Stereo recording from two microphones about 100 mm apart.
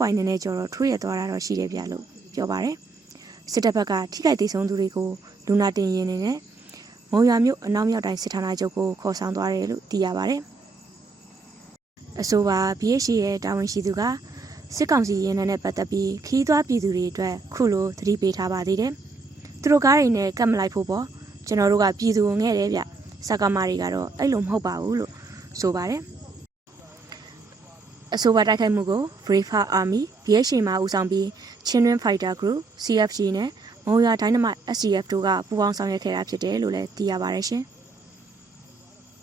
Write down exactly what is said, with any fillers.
ပိုင်နေတဲ့ကြော်တော့ထိုးရသွားတာတော့ရှိတယ်ဗျလို့ပြောပါတယ်စစ်တပ်ဘက်ကထိခိုက်သေးဆုံးသူတွေကိုလူနာတင်ရင်နေနဲ့မုံရွာမြို့အနောက်မြောက်တိုင်းစစ်ဌာနချုပ်ကိုခေါ်ဆောင်သွားတယ်လို့သိရပါတယ်အဆိုပါ ဘီ အေ့ချ် ရဲ့တာဝန်ရှိသူကစစ်ကောင်စီရင်နဲ့ပတ်သက်ပြီးခီးသွွားပြည်သူတွေအတွက်ခုလိုသတိပေးထားပါသေးတယ်သူတို့ကားတွေနဲ့ကတ်မလိုက်ဖို့ပေါ့ကျွန်တော်တို့ကပြည်သူငဲ့တယ်ဗျစကမာတွေကတော့အဲ့လိုမဟုတ်ပါဘူးလို့ဆိုပါတယ်အဆိုပါတိုက်ခိုက်မှုကို Brave Army ဘီ အေ့ချ် မှာဦးဆောင်ပြီး Chinwin Fighter Group စီ အက်ဖ် ဂျီ နဲ့မုံရွာ Dynamite အက်စ် ဒီ အက်ဖ် တို့ကပူးပေါင်းဆောင်ရွက်ခဲ့တာဖြစ်တယ်လို့လည်းသိရပါတယ်ရှင်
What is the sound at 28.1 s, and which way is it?
A woman's voice, 45° right (ahead or behind).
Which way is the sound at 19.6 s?
30° right (ahead or behind).